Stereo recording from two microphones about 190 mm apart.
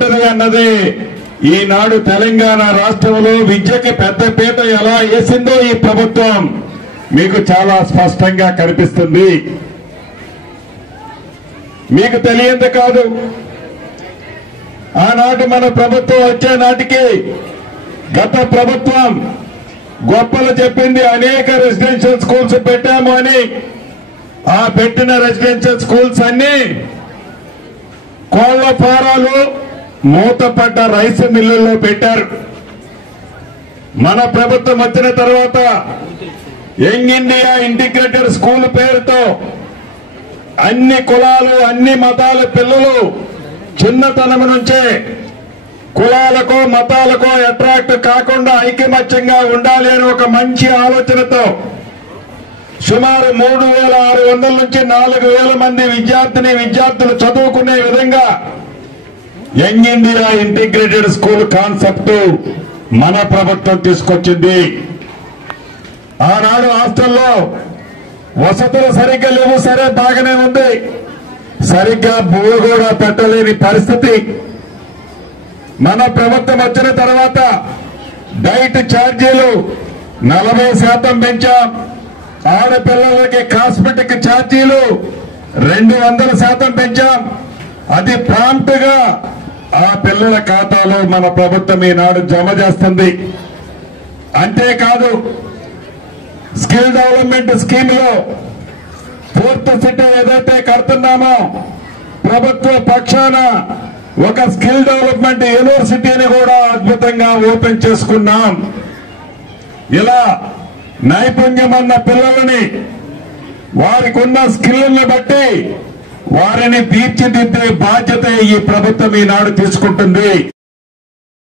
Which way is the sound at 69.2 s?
60° right (ahead or behind).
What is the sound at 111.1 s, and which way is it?
A man's voice, 50° right (ahead or behind).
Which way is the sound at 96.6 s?
60° right (ahead or behind).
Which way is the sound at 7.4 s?
40° right (ahead or behind).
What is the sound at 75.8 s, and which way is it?
A man's voice, 60° right (ahead or behind).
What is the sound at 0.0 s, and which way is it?
A man's voice, 35° right (ahead or behind).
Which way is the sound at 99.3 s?
55° right (ahead or behind).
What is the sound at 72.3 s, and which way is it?
A man's voice, 60° right (ahead or behind).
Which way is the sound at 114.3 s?
55° right (ahead or behind).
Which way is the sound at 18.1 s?
35° right (ahead or behind).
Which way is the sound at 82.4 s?
60° right (ahead or behind).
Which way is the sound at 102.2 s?
55° right (ahead or behind).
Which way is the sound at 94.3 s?
60° right (ahead or behind).